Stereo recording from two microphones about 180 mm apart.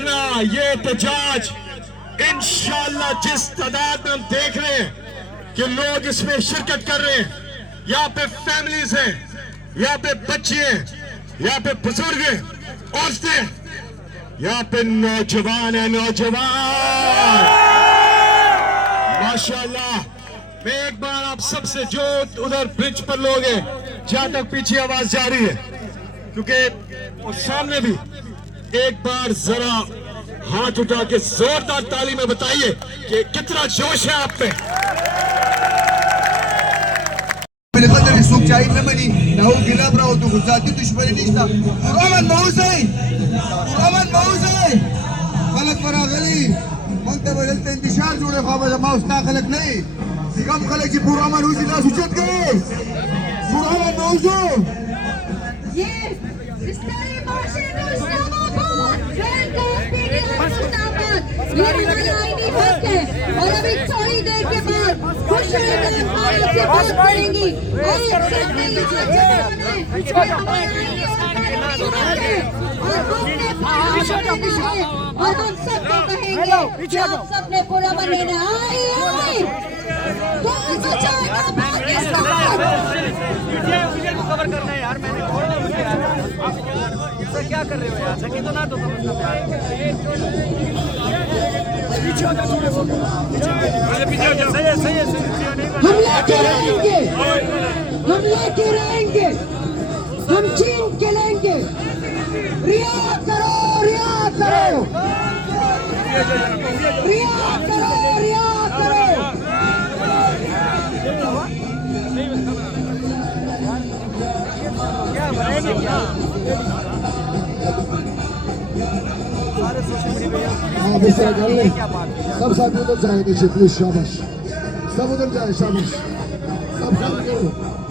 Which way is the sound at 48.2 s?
30° right (ahead or behind).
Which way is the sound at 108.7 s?
15° right (ahead or behind).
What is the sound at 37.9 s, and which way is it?
Speech, 35° right (ahead or behind).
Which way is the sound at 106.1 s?
65° left (ahead or behind).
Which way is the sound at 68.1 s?
40° left (ahead or behind).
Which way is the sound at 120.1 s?
40° right (ahead or behind).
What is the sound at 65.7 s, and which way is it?
Speech, 35° right (ahead or behind).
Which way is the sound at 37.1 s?
50° right (ahead or behind).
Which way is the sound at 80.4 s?
25° right (ahead or behind).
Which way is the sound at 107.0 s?
35° right (ahead or behind).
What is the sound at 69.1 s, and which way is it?
Speech, 50° right (ahead or behind).